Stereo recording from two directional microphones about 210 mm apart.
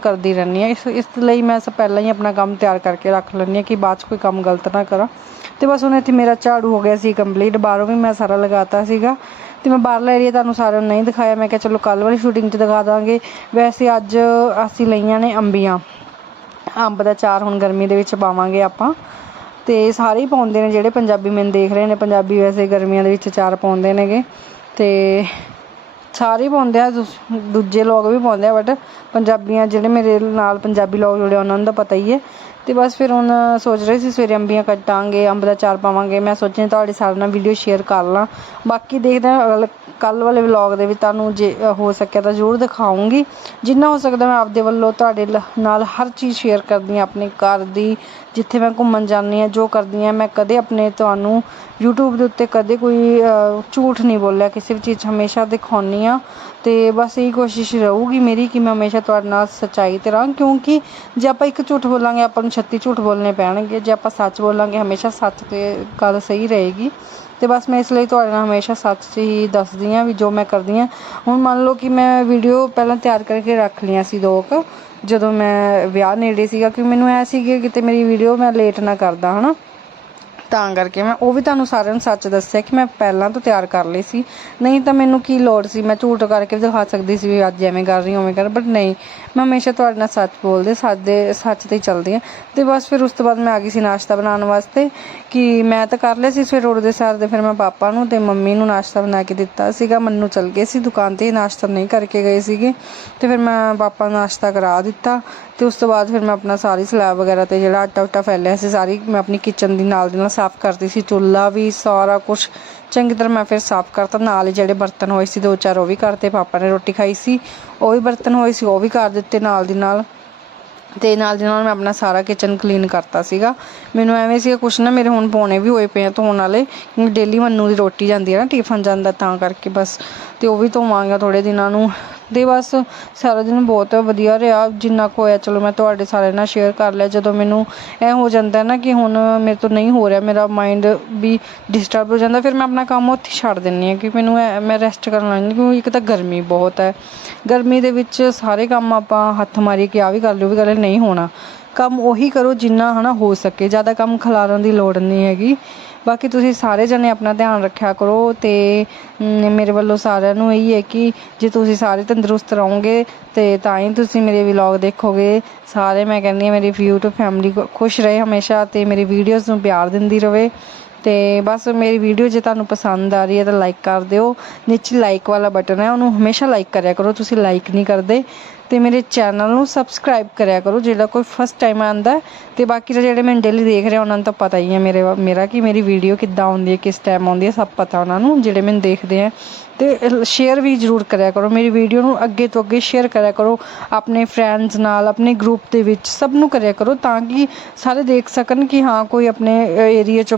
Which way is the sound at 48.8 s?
10° left (ahead or behind).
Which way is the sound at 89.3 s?
Centre (ahead or behind).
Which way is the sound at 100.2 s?
15° right (ahead or behind).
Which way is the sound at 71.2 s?
15° left (ahead or behind).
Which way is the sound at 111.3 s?
5° right (ahead or behind).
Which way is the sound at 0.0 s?
5° right (ahead or behind).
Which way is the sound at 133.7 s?
Centre (ahead or behind).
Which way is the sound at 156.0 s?
Centre (ahead or behind).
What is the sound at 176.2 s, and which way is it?
Speech, 5° right (ahead or behind).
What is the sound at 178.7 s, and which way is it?
Speech, centre (ahead or behind).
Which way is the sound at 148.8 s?
5° left (ahead or behind).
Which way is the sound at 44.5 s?
5° right (ahead or behind).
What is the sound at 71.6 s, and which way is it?
Speech, centre (ahead or behind).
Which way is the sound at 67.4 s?
5° right (ahead or behind).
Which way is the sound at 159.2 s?
5° left (ahead or behind).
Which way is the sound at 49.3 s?
Centre (ahead or behind).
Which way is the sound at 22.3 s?
10° right (ahead or behind).